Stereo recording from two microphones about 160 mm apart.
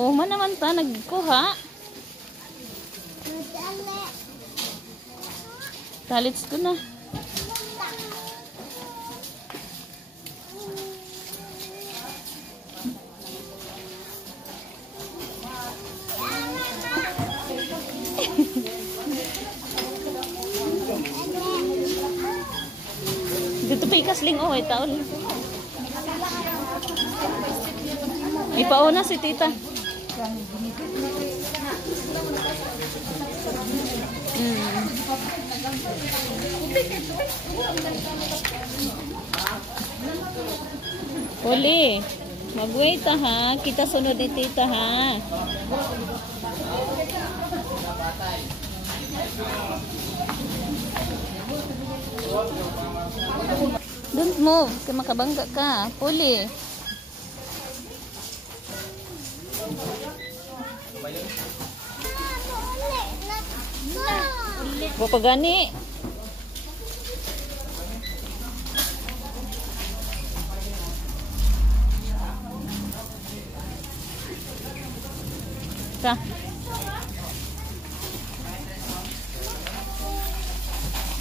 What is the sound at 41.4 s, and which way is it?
Speech, 30° left (ahead or behind).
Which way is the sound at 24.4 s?
5° left (ahead or behind).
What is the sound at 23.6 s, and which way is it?
A woman's voice, 20° left (ahead or behind).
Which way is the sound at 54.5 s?
15° left (ahead or behind).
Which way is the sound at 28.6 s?
15° left (ahead or behind).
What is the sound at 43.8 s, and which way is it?
Speech, 55° left (ahead or behind).